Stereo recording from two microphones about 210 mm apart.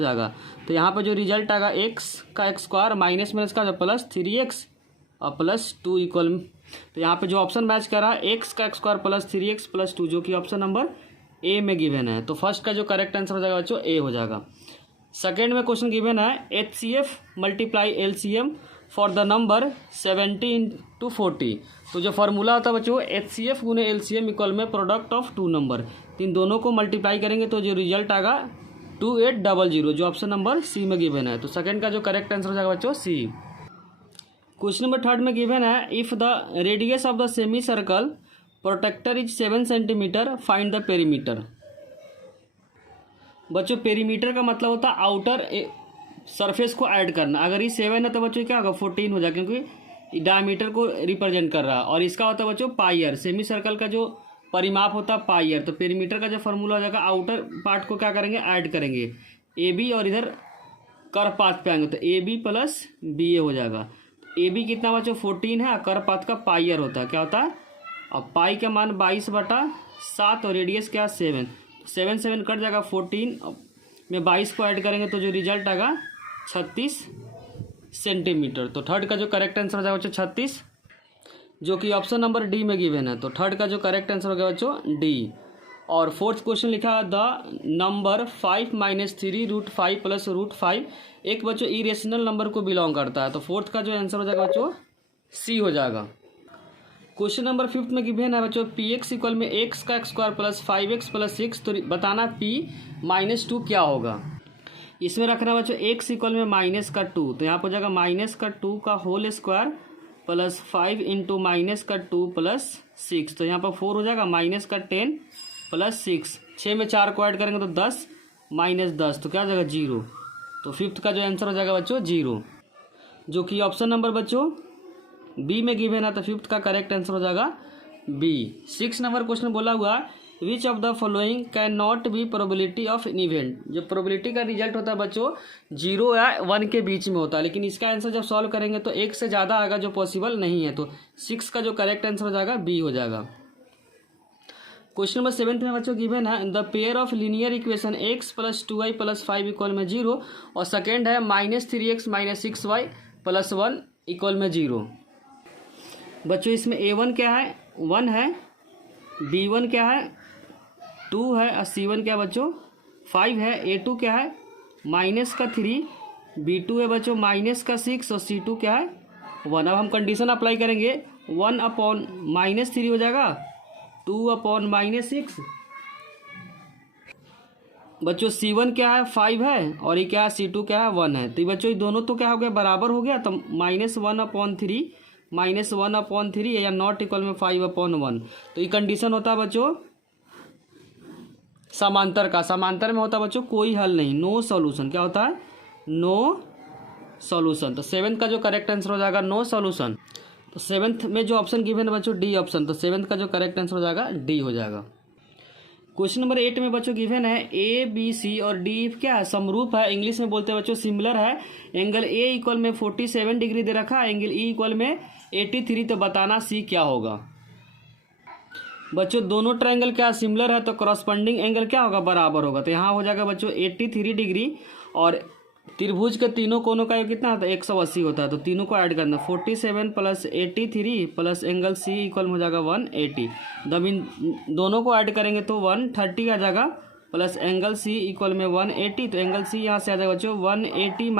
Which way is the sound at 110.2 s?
35° right (ahead or behind).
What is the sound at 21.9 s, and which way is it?
Speech, 20° right (ahead or behind).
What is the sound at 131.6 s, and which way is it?
A man's voice, 30° right (ahead or behind).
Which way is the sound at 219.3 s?
35° right (ahead or behind).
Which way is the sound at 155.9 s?
40° right (ahead or behind).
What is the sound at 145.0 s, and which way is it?
A man's voice, 25° right (ahead or behind).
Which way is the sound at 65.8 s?
35° right (ahead or behind).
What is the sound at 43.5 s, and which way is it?
Speech, 35° right (ahead or behind).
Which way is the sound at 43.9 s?
35° right (ahead or behind).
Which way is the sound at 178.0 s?
35° right (ahead or behind).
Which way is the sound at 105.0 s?
35° right (ahead or behind).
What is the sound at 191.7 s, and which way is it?
Speech, 25° right (ahead or behind).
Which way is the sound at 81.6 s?
30° right (ahead or behind).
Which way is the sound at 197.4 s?
35° right (ahead or behind).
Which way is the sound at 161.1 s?
40° right (ahead or behind).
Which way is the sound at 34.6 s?
35° right (ahead or behind).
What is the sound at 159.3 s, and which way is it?
Speech, 40° right (ahead or behind).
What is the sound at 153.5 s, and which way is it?
Speech, 20° right (ahead or behind).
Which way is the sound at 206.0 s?
35° right (ahead or behind).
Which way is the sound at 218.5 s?
35° right (ahead or behind).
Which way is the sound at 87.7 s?
30° right (ahead or behind).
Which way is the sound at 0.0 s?
30° right (ahead or behind).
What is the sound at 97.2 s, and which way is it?
Speech, 30° right (ahead or behind).